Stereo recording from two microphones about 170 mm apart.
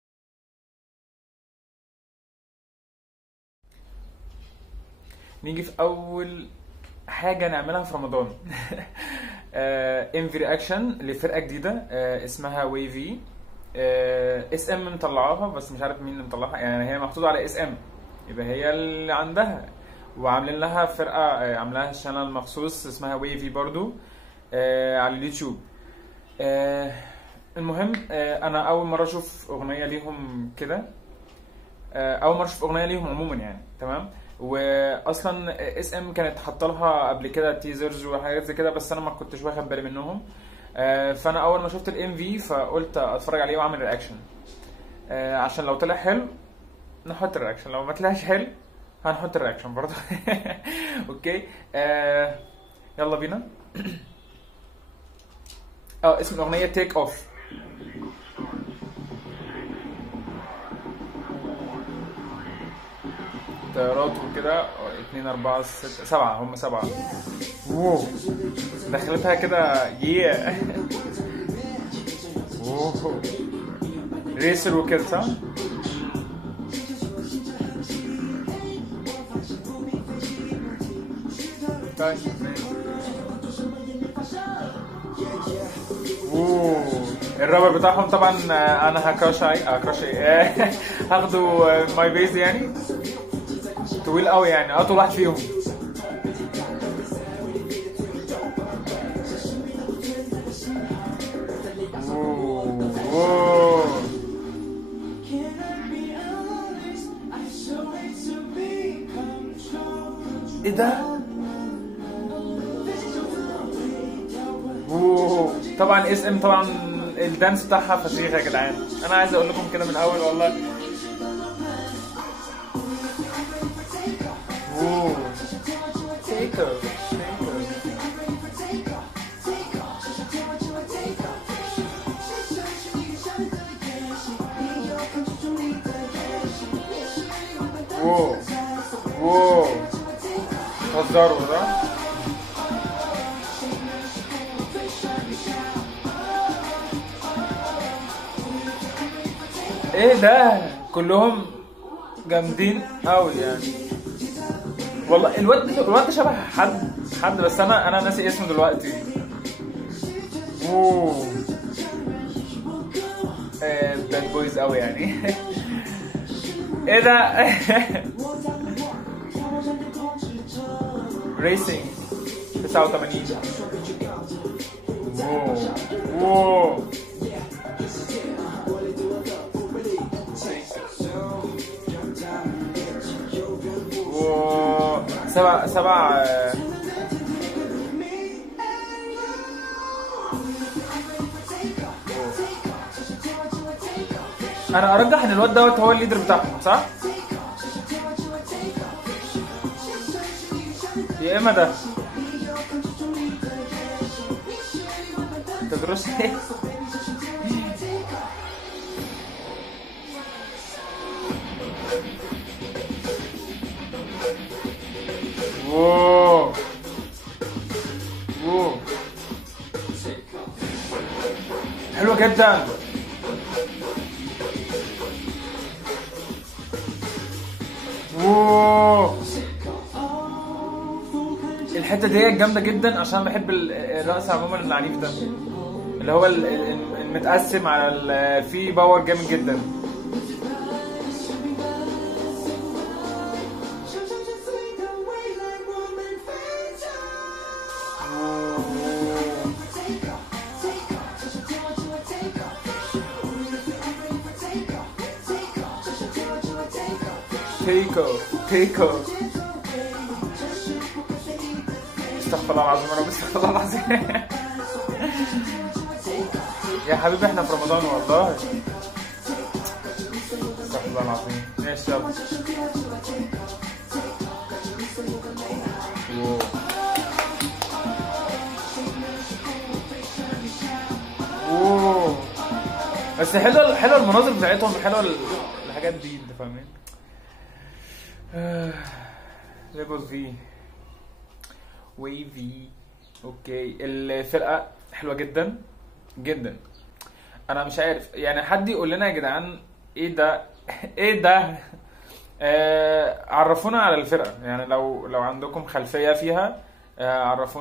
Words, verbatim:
نيجي في اول حاجه نعملها في رمضان. ام في رياكشن لفرقه جديده اسمها ويفي. اس ام مطلعاها بس مش عارف مين اللي مطلعها، يعني هي محطوطه على اس ام يبقى هي اللي عندها، وعاملين لها فرقه عاملاها شانل مخصوص اسمها ويفي برضو على اليوتيوب. المهم انا اول مره اشوف اغنيه ليهم كده، اول مره اشوف اغنيه ليهم عموما يعني تمام. واصلا اس ام كانت حاطه لها قبل كده تيزرز وحاجات زي كده بس انا ما كنتش واخد بالي منهم. فانا اول ما شفت الام في فقلت اتفرج عليه واعمل رياكشن، عشان لو طلع حلو نحط الرياكشن، لو ما طلعش حلو هنحط الرياكشن برضه. اوكي يلا بينا. اه اسم الاغنيه تيك اوف. طيارات وكده اتنين اربعة ستة سبعة، هم سبعة. واو دخلتها كده ياه. واو ريسر وكده صح؟ طيب اوه الرابر بتاعهم طبعا انا هكراش هكراش هاخده ماي بيز يعني طويل قوي يعني اطول واحد فيهم. اوه اوه ايه ده؟ اوه طبعا اس ام طبعا الدانس بتاعها فشيخ يا جدعان. انا عايز اقول لكم كده من الاول والله. اوه تيك اوف اوه اوه هزاروا ده. ايه ده كلهم جامدين قوي يعني والله. الواد الواد شبه حد حد بس انا انا ناسي اسمه دلوقتي. اوه باد بويز قوي يعني. ايه ده؟ ريسينج تسعة وثمانين. اوه اوه اوه سبع سبع انا ارجح ان الواد دوت هو الليدر بتاعهم صح؟ يا اما ده تدرس ايه؟ اوه اوه حلوة جدا. اوه الحته دي جامده جدا عشان بحب الرقص عموما العنيف ده اللي هو المتقسم على فيه باور جامد جدا. تيكو تيكو استغفر الله العظيم يا رب استغفر الله العظيم. يا حبيبي احنا في رمضان والله. استغفر الله العظيم. ماشي يلا. اوه بس حلوه حلوه المناظر بتاعتهم حلوه الحاجات دي انت فاهمين؟ ليبل في ويفي. اوكي الفرقه حلوه جدا جدا. انا مش عارف يعني حد يقول لنا يا جدعان ايه ده ايه ده آه عرفونا على الفرقه يعني لو لو عندكم خلفيه فيها آه عرفونا.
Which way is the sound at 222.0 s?
15° right (ahead or behind).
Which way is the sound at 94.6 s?
15° right (ahead or behind).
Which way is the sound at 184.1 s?
10° right (ahead or behind).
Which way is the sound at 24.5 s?
15° right (ahead or behind).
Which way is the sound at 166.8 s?
15° right (ahead or behind).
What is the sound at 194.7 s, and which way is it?
Speech, 15° right (ahead or behind).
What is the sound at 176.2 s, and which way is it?
Speech, 15° right (ahead or behind).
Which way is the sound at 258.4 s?
20° right (ahead or behind).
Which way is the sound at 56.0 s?
15° right (ahead or behind).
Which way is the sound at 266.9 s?
15° right (ahead or behind).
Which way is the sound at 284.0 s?
15° right (ahead or behind).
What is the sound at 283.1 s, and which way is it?
Speech, 15° right (ahead or behind).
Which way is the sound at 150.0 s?
15° right (ahead or behind).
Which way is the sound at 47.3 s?
15° right (ahead or behind).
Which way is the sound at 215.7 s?
15° right (ahead or behind).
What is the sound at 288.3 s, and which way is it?
Speech, 5° right (ahead or behind).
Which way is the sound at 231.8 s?
15° right (ahead or behind).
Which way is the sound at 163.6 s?
15° right (ahead or behind).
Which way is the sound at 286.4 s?
15° right (ahead or behind).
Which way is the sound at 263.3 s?
15° right (ahead or behind).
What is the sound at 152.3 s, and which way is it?
Speech, 15° right (ahead or behind).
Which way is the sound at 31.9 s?
15° right (ahead or behind).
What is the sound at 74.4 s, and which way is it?
Speech, 15° right (ahead or behind).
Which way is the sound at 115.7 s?
15° right (ahead or behind).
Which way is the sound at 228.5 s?
15° right (ahead or behind).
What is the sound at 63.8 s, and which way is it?
Speech, 15° right (ahead or behind).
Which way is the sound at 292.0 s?
15° right (ahead or behind).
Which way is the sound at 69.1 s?
15° right (ahead or behind).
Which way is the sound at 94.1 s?
15° right (ahead or behind).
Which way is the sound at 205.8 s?
15° right (ahead or behind).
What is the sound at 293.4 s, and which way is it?
Speech, 15° right (ahead or behind).